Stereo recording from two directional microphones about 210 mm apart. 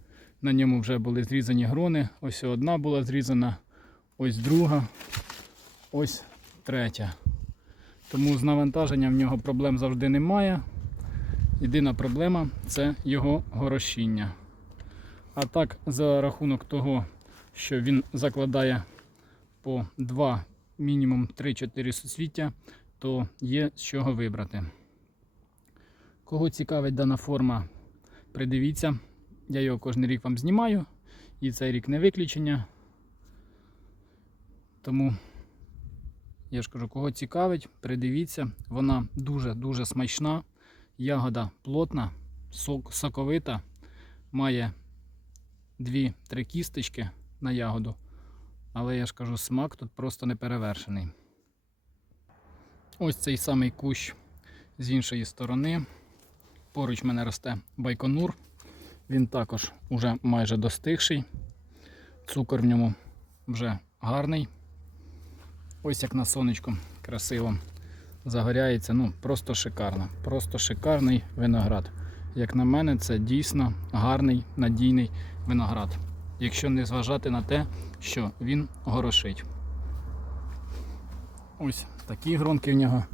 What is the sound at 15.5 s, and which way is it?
Speech, 10° right (ahead or behind).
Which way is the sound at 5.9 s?
15° left (ahead or behind).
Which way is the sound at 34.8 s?
Centre (ahead or behind).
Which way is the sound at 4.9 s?
5° left (ahead or behind).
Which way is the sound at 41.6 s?
Centre (ahead or behind).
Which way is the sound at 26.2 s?
20° left (ahead or behind).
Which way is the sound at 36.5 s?
Centre (ahead or behind).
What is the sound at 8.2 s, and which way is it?
Speech, 5° right (ahead or behind).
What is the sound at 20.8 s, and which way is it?
Speech, centre (ahead or behind).